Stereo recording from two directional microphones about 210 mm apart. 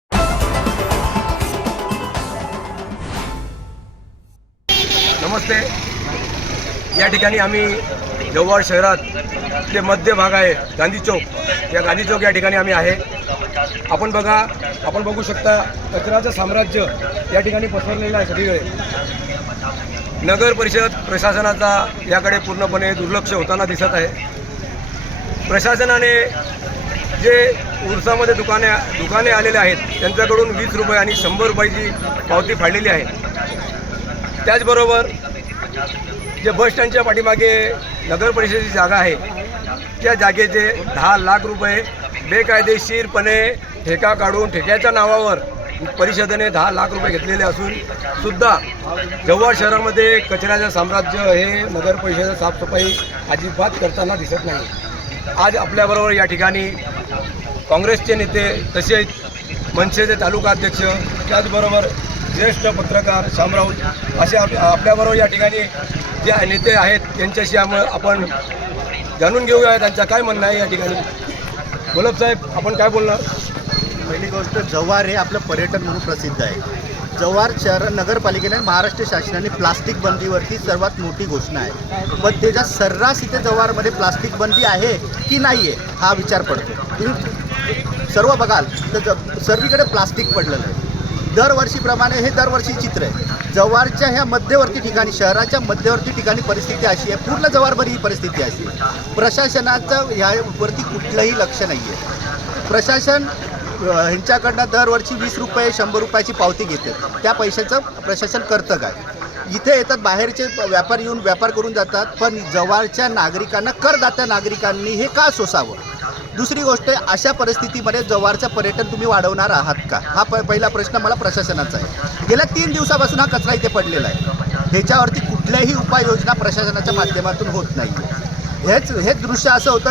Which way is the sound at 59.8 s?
15° right (ahead or behind).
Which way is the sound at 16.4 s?
35° right (ahead or behind).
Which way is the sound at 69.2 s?
15° right (ahead or behind).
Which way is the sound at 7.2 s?
5° right (ahead or behind).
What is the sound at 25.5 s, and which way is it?
Speech, 10° right (ahead or behind).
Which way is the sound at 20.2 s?
15° right (ahead or behind).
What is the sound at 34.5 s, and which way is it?
Speech, 15° right (ahead or behind).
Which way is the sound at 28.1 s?
10° right (ahead or behind).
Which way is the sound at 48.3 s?
10° right (ahead or behind).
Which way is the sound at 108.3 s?
20° right (ahead or behind).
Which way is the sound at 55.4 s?
20° right (ahead or behind).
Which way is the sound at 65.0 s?
25° right (ahead or behind).